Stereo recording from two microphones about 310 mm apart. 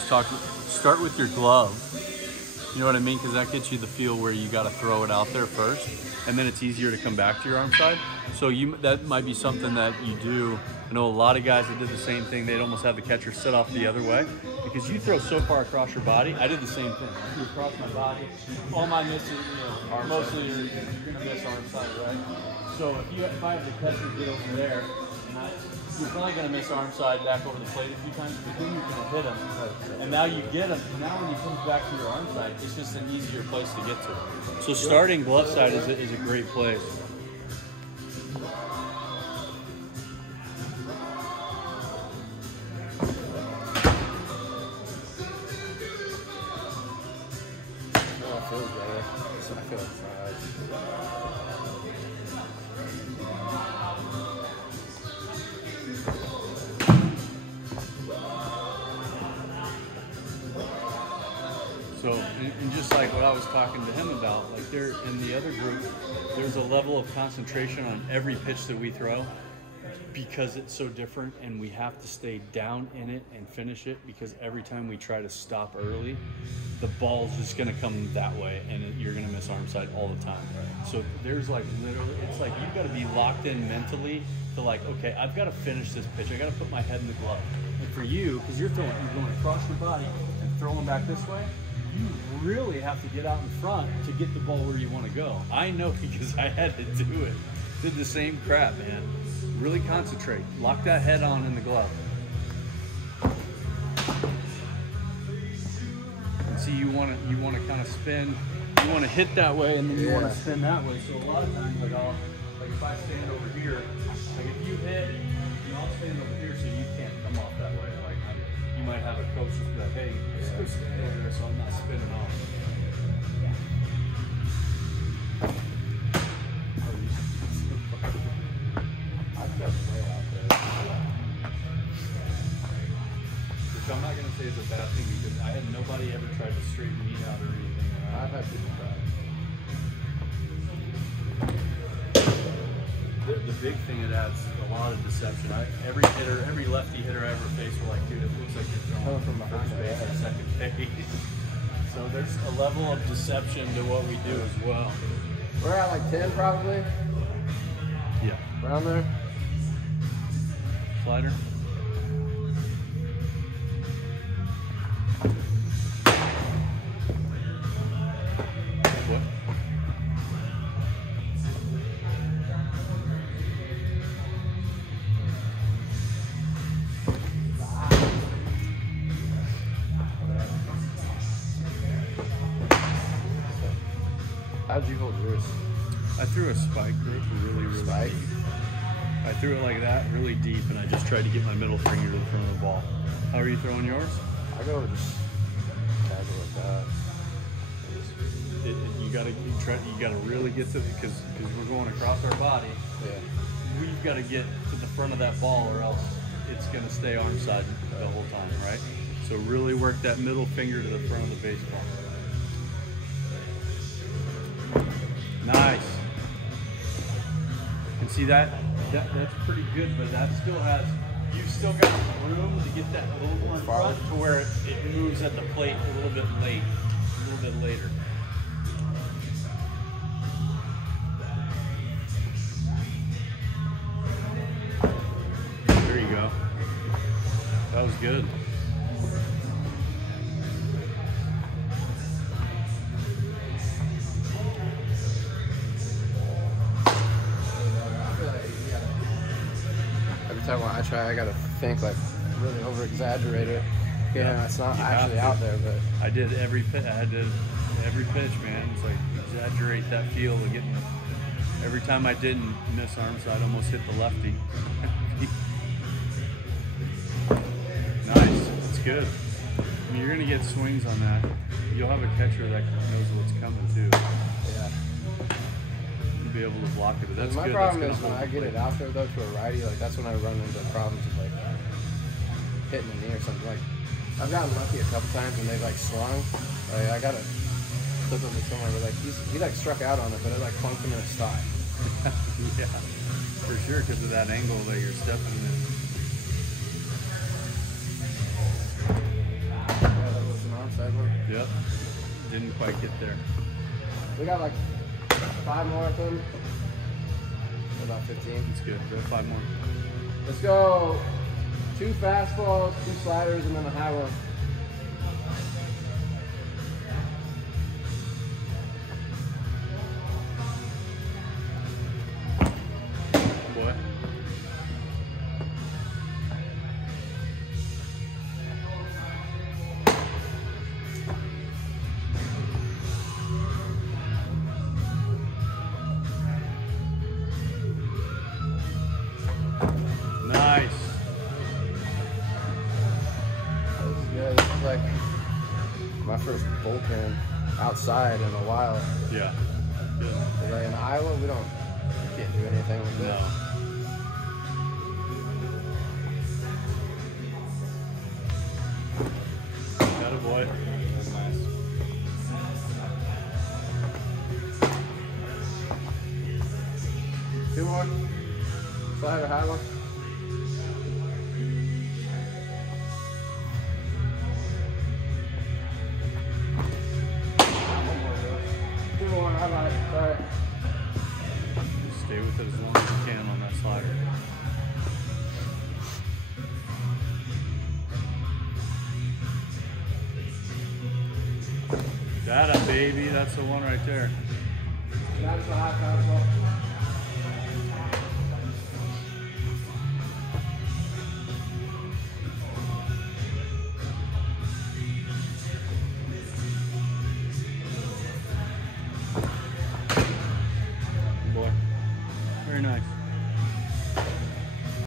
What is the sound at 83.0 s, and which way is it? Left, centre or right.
Speech, right.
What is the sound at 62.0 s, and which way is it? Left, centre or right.
Speech, right.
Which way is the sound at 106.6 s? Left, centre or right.
Right.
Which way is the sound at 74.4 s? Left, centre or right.
Right.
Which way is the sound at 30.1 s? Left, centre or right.
Centre.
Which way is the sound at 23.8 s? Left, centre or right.
Centre.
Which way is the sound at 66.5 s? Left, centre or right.
Right.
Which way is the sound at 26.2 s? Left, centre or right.
Centre.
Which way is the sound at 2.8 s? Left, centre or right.
Centre.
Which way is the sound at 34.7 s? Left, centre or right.
Right.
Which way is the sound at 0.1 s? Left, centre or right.
Centre.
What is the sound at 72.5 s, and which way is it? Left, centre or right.
Speech, right.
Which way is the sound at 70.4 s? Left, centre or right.
Right.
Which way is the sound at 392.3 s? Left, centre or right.
Right.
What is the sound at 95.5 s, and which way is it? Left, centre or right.
A man's voice, right.